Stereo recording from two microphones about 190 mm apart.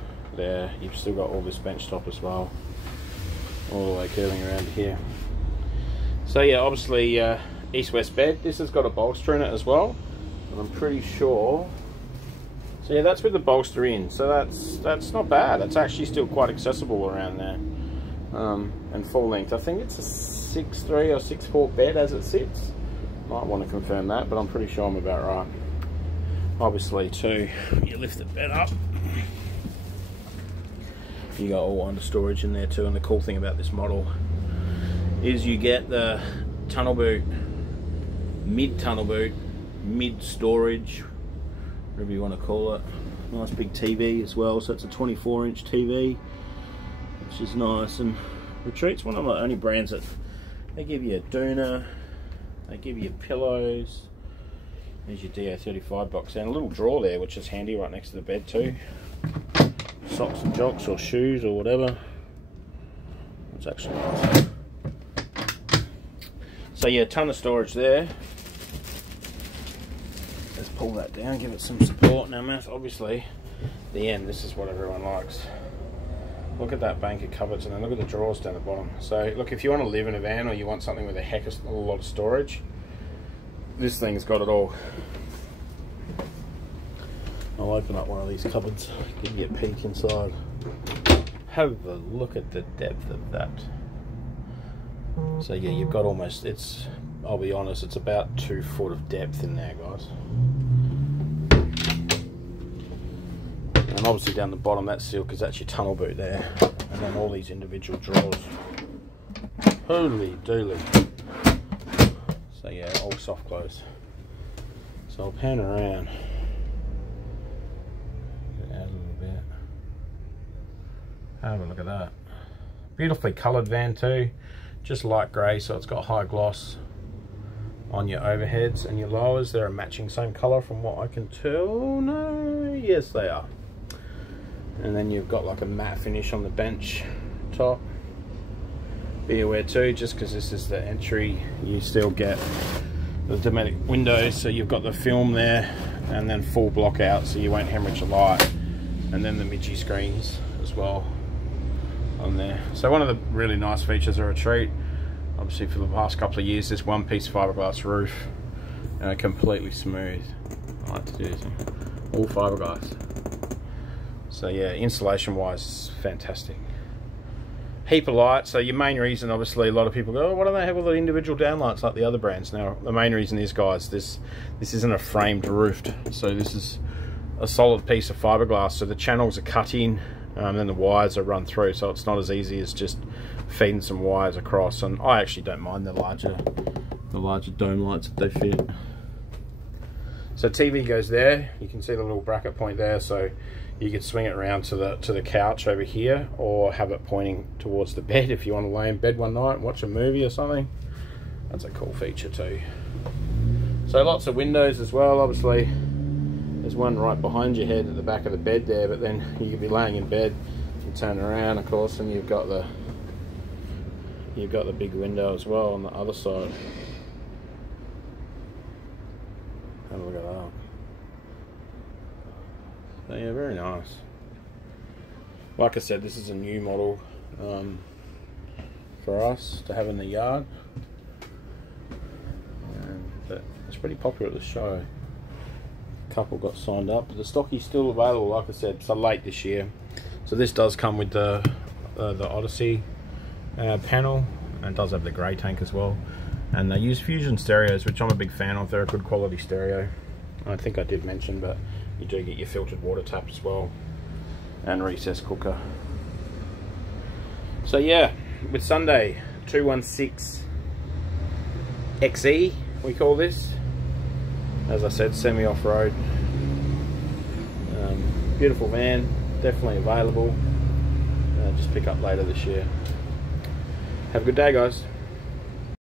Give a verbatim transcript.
there. You've still got all this bench top as well, all the way curving around here. So yeah, obviously uh, east-west bed. This has got a bolster in it as well, and I'm pretty sure. So yeah, that's with the bolster in. So that's that's not bad. That's actually still quite accessible around there, um, and full length. I think it's a six three or six four bed as it sits. Might want to confirm that, but I'm pretty sure I'm about right. Obviously, too, you lift the bed up. You got all under storage in there too, and the cool thing about this model is you get the tunnel boot, mid tunnel boot, mid storage, whatever you want to call it. Nice big T V as well, so it's a twenty-four inch T V, which is nice. And Retreat's one of the only brands that they give you a doona, they give you pillows. There's your D A thirty-five box and a little drawer there, which is handy right next to the bed too. Socks and jocks or shoes or whatever. It's actually nice. So yeah, a ton of storage there. Let's pull that down, give it some support. Now Math, obviously, the end, this is what everyone likes. Look at that bank of cupboards, and then look at the drawers down the bottom. So look, if you want to live in a van or you want something with a heck of a lot of storage, this thing's got it all. I'll open up one of these cupboards, give you a peek inside. Have a look at the depth of that. So yeah, you've got almost, it's, I'll be honest, it's about two foot of depth in there, guys. And obviously down the bottom, that's sealed because that's your tunnel boot there. And then all these individual drawers. Holy dooly. So yeah, all soft close. So I'll pan around. Get out a little bit. Have a look at that. Beautifully coloured van too. Just light grey, so it's got high gloss on your overheads and your lowers. They're a matching same colour from what I can tell. No, yes they are. And then you've got like a matte finish on the bench top. Be aware too, just because this is the entry, you still get the Dometic windows, so you've got the film there and then full block out, so you won't hemorrhage a light, and then the midgie screens as well on there. So one of the really nice features of Retreat, obviously for the past couple of years, this one piece fiberglass roof, and completely smooth. I like to do this, all fiberglass. So yeah, insulation wise, fantastic. Heap of light. So your main reason, obviously, a lot of people go, oh, why don't they have all the individual downlights like the other brands? Now, the main reason is, guys, this this isn't a framed roof, so this is a solid piece of fiberglass. So the channels are cut in, um, and the wires are run through, so it's not as easy as just feeding some wires across. And I actually don't mind the larger, the larger dome lights if they fit. So T V goes there. You can see the little bracket point there, so you could swing it around to the to the couch over here, or have it pointing towards the bed if you want to lay in bed one night and watch a movie or something. That's a cool feature too. So lots of windows as well. Obviously there's one right behind your head at the back of the bed there, but then you could be laying in bed and turn around, of course, and you've got the you've got the big window as well on the other side. Have a look at that. So yeah, very nice. Like I said, this is a new model um, for us to have in the yard, and but it's pretty popular at the show. A couple got signed up, but the stock is still available. Like I said, so late this year. So this does come with the uh, the Odyssey uh, panel, and does have the grey tank as well. And they use Fusion stereos, which I'm a big fan of. They're a good quality stereo. I think I did mention, but you do get your filtered water tap as well, and recessed cooker. So yeah, with Sunday two one six X E, we call this. As I said, semi off-road. Um, beautiful van, definitely available. Uh, just pick up later this year. Have a good day, guys.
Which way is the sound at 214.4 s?
45° right (ahead or behind).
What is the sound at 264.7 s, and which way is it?
Speech, 5° right (ahead or behind).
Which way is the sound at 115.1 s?
30° left (ahead or behind).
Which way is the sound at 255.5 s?
15° right (ahead or behind).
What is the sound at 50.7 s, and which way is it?
Speech, 10° right (ahead or behind).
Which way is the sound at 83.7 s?
15° right (ahead or behind).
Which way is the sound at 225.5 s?
50° left (ahead or behind).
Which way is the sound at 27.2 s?
40° left (ahead or behind).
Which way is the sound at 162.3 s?
5° right (ahead or behind).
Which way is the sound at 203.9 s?
Centre (ahead or behind).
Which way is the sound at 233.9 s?
15° left (ahead or behind).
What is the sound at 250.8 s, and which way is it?
Speech, 20° left (ahead or behind).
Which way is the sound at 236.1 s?
30° left (ahead or behind).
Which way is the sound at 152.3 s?
Centre (ahead or behind).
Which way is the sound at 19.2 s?
15° left (ahead or behind).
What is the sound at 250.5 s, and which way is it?
Speech, centre (ahead or behind).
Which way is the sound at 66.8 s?
Centre (ahead or behind).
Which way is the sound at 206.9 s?
25° right (ahead or behind).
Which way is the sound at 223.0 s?
Centre (ahead or behind).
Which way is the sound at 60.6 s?
Centre (ahead or behind).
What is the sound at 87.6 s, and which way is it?
Speech, 25° left (ahead or behind).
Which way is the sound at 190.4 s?
15° left (ahead or behind).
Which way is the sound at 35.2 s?
5° right (ahead or behind).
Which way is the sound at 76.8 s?
5° right (ahead or behind).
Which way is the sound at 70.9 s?
15° left (ahead or behind).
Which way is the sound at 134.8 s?
15° left (ahead or behind).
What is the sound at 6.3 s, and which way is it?
Speech, 5° left (ahead or behind).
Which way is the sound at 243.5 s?
25° left (ahead or behind).